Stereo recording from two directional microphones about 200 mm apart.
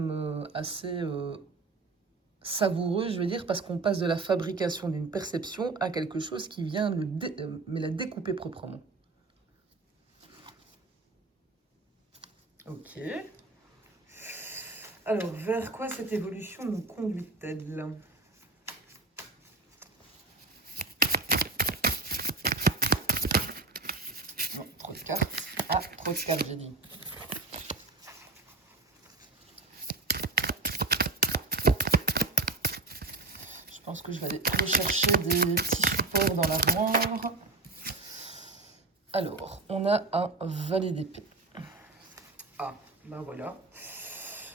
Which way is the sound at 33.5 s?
35° right (ahead or behind).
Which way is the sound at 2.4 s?
25° right (ahead or behind).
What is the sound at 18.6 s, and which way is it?
Typewriter, 10° right (ahead or behind).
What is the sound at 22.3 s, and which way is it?
Shuffling cards, 50° right (ahead or behind).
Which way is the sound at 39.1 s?
30° right (ahead or behind).